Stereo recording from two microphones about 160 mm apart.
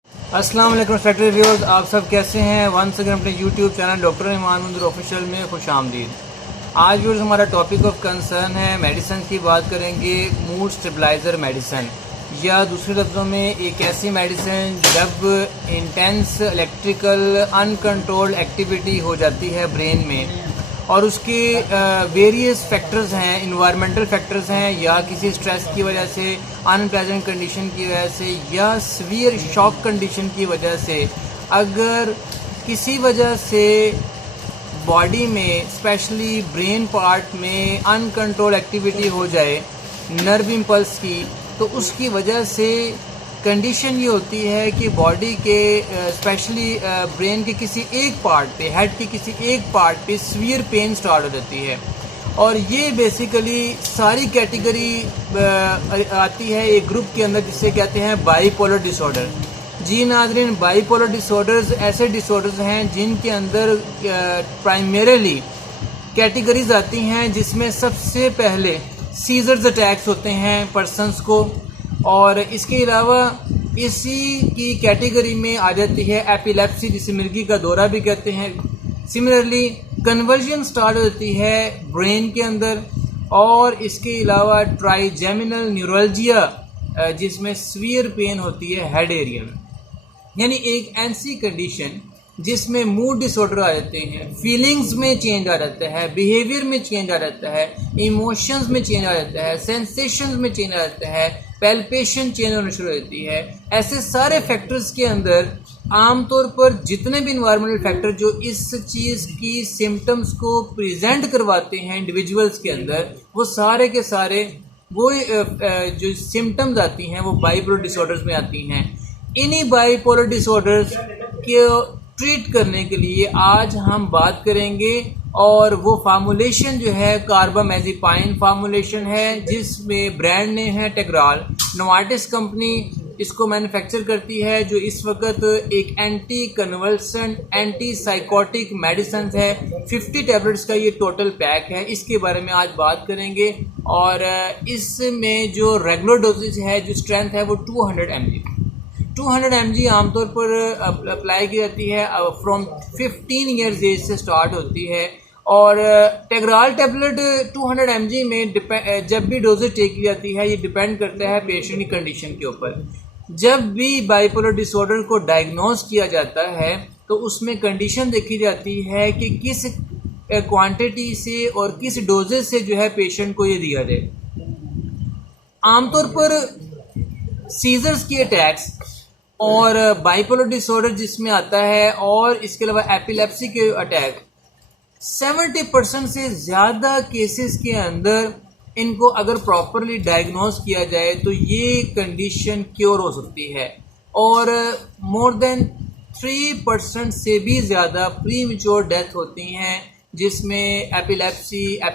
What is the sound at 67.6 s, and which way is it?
A man's voice, 20° left (ahead or behind).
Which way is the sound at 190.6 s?
70° left (ahead or behind).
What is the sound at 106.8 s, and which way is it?
A man's voice, 75° left (ahead or behind).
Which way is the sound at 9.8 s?
65° left (ahead or behind).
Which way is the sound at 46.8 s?
15° left (ahead or behind).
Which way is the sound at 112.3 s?
15° left (ahead or behind).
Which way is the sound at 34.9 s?
15° left (ahead or behind).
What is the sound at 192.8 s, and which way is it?
Speech, 15° left (ahead or behind).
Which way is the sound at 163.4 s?
15° left (ahead or behind).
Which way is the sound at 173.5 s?
70° left (ahead or behind).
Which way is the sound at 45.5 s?
15° left (ahead or behind).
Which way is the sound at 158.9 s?
20° left (ahead or behind).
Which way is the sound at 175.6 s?
20° left (ahead or behind).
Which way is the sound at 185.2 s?
20° left (ahead or behind).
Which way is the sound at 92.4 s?
15° left (ahead or behind).